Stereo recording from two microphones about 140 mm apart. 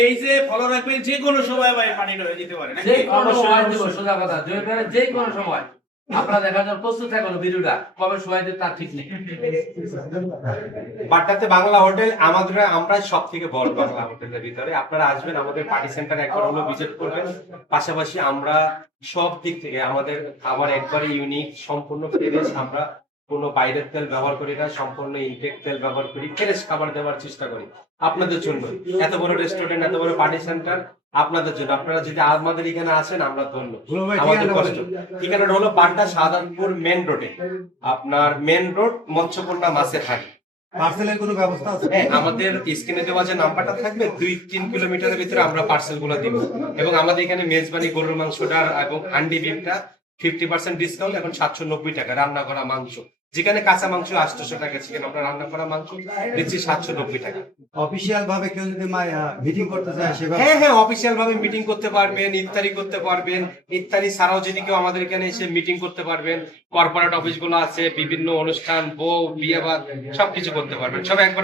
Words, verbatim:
এই যে ফলো রাখবেন যে কোনো সময় ভাই পানি হয়ে যেতে পারে নাকি? অবশ্যই দিব, সোজা কথা। যে কোনো সময় আপনারা দেখা যাচ্ছে প্রস্তুত থাকুন, ভিডিওটা কবে সময় দিতে তার ঠিক নেই। বাটাতে বাংলা হোটেল আমাদের আমরা সব থেকে বড় বাংলা হোটেলের ভিতরে। আপনারা আসবেন আমাদের পার্টি সেন্টারে একবার হলো ভিজিট করবেন। পাশাপাশি আমরা সব দিক থেকে আমাদের খাবার একবারে ইউনিক, সম্পূর্ণ ফ্রেশ। আমরা কোনো বাইরের তেল ব্যবহার করি না, সম্পূর্ণ ইনটেক তেল ব্যবহার করি। ফ্রেশ খাবার দেওয়ার চেষ্টা করি আপনাদের জন্য। এত বড় রেস্টুরেন্ট, এত বড় পার্টি সেন্টার আপনাদের জন্য। আপনারা যদি আমাদের এখানে আসেন আমরা ধন্য। আমাদের কষ্ট ঠিকানাটা হলো বাড্ডা শাহজাদপুর মেন রোডে, আপনার মেন রোড মৎস্যকন্যা মাছের হাট। পার্সেলের কোনো ব্যবস্থা আছে? হ্যাঁ, আমাদের স্ক্রিনে দেওয়া যে নাম্বারটা থাকবে, দুই তিন কিলোমিটারের ভিতরে আমরা পার্সেল গুলো দিব। এবং আমাদের এখানে মেজবানি গরুর মাংসটা এবং হান্ডি বিফটা ফিফটি পার্সেন্ট ডিসকাউন্ট, এখন সাতশো নব্বই টাকা রান্না করা মাংস। যেখানে কাঁচা মাংস আটশো টাকা, সেখানে আমরা রান্না করা মাংস দিচ্ছি সাতশো নব্বই টাকা। অফিসিয়াল ভাবে কেউ যদি মিটিং করতে চায় সেভাবে? হ্যাঁ হ্যাঁ, অফিসিয়াল ভাবে মিটিং করতে পারবেন, ইফতারি করতে পারবেন। ইফতারি ছাড়াও যদি কেউ আমাদের এখানে এসে মিটিং করতে পারবেন। কর্পোরেট অফিস গুলো আছে, বিভিন্ন অনুষ্ঠান, বউ, বিয়ে, সবকিছু করতে পারবেন। সব একবার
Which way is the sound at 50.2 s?
30° left (ahead or behind).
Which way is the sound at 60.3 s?
30° left (ahead or behind).